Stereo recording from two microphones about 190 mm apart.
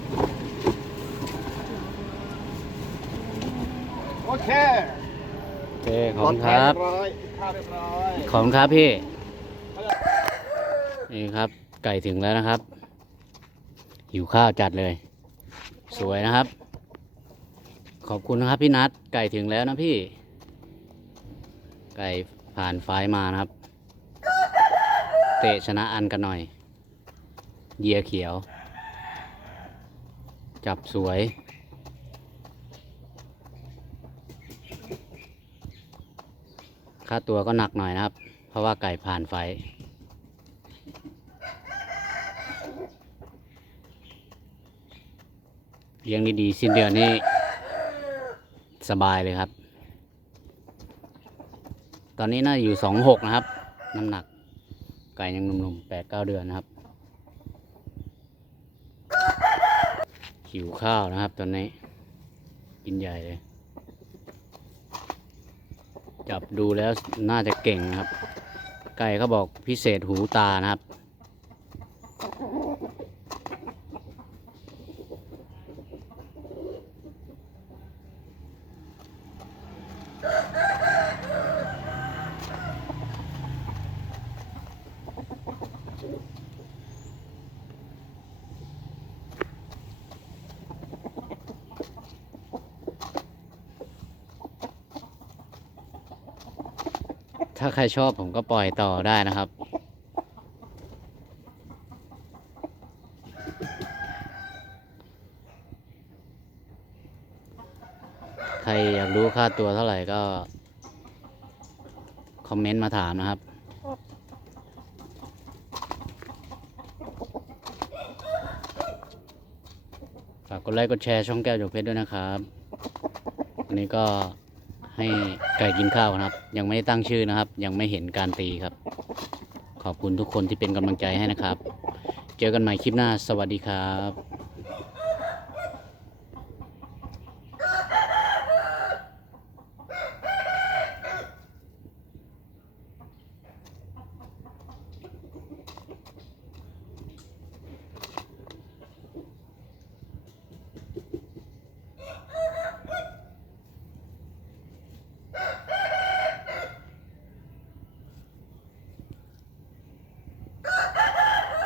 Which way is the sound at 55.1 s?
10° right (ahead or behind).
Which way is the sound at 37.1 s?
5° right (ahead or behind).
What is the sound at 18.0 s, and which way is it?
Speech, 25° left (ahead or behind).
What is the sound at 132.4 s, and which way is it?
Speech, centre (ahead or behind).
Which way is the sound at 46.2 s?
5° right (ahead or behind).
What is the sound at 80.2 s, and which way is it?
Chicken, 55° left (ahead or behind).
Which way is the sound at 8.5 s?
Centre (ahead or behind).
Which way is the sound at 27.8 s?
10° right (ahead or behind).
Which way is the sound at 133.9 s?
25° left (ahead or behind).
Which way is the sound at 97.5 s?
5° right (ahead or behind).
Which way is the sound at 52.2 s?
10° right (ahead or behind).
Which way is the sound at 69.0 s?
5° right (ahead or behind).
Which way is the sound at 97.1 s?
40° left (ahead or behind).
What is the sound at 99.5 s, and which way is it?
Chicken, 35° left (ahead or behind).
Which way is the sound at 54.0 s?
Centre (ahead or behind).